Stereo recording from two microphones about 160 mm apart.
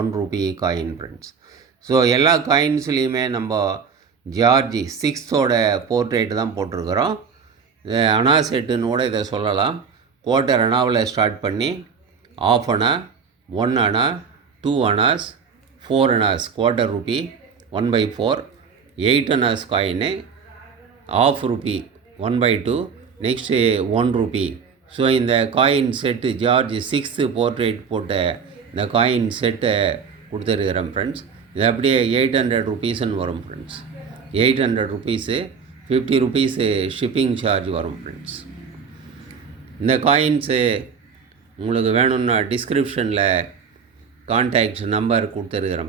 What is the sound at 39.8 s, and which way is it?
Speech, 35° right (ahead or behind).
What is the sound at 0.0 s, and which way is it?
Speech, 20° right (ahead or behind).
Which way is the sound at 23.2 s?
35° right (ahead or behind).